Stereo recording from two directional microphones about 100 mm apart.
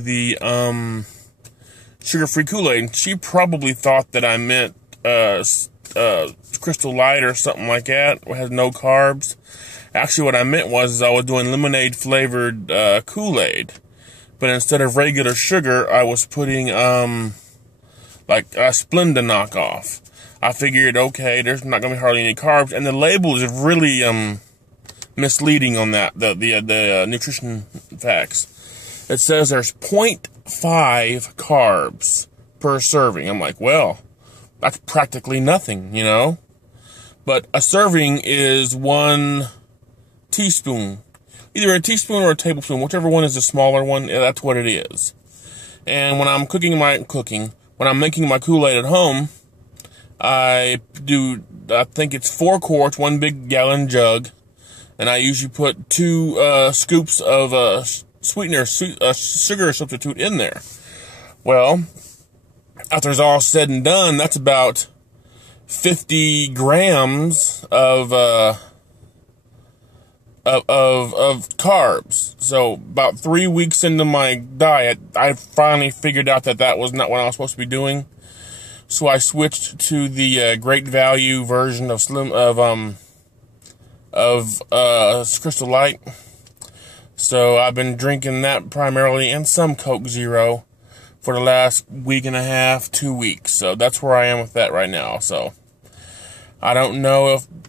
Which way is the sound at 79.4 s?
30° left (ahead or behind).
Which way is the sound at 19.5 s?
25° left (ahead or behind).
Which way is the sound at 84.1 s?
35° left (ahead or behind).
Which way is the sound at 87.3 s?
35° left (ahead or behind).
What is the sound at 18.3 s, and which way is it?
Speech, 25° left (ahead or behind).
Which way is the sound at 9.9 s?
30° left (ahead or behind).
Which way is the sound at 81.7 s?
40° left (ahead or behind).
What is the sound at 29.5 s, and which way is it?
Speech, 20° left (ahead or behind).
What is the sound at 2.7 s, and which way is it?
Speech, 25° left (ahead or behind).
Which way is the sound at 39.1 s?
35° left (ahead or behind).